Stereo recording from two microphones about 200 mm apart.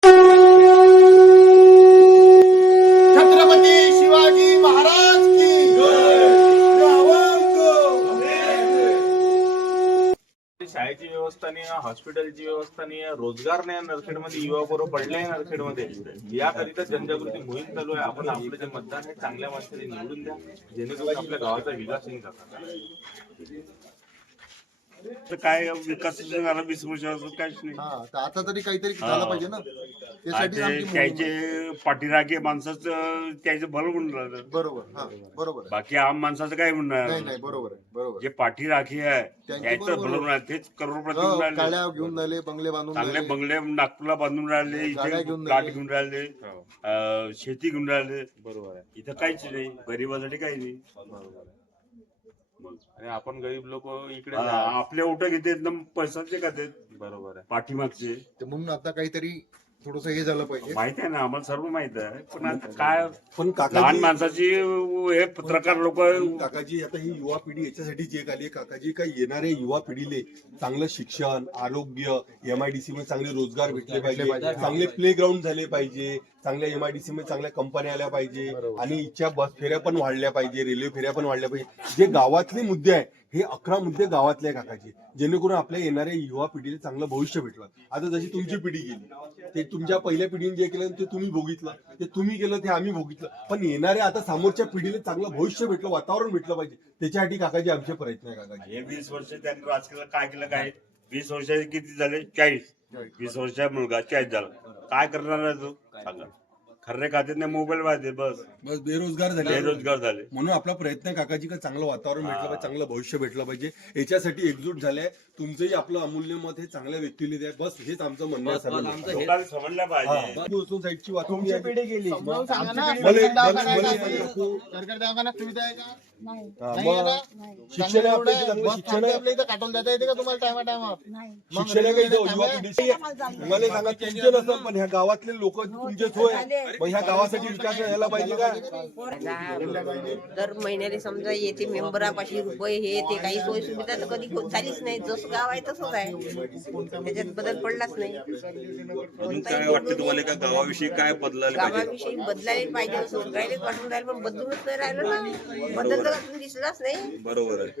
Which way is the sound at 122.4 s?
15° left (ahead or behind).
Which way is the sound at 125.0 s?
30° right (ahead or behind).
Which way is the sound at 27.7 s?
20° right (ahead or behind).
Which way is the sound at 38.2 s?
5° right (ahead or behind).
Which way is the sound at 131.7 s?
40° right (ahead or behind).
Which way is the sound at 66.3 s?
35° left (ahead or behind).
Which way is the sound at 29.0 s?
Centre (ahead or behind).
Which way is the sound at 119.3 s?
30° right (ahead or behind).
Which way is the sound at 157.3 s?
55° right (ahead or behind).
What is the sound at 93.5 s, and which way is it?
A man's voice, 10° left (ahead or behind).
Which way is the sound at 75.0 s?
25° right (ahead or behind).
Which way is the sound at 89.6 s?
20° right (ahead or behind).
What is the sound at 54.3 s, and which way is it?
A man's voice, 15° left (ahead or behind).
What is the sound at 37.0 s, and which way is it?
A man's voice, 20° right (ahead or behind).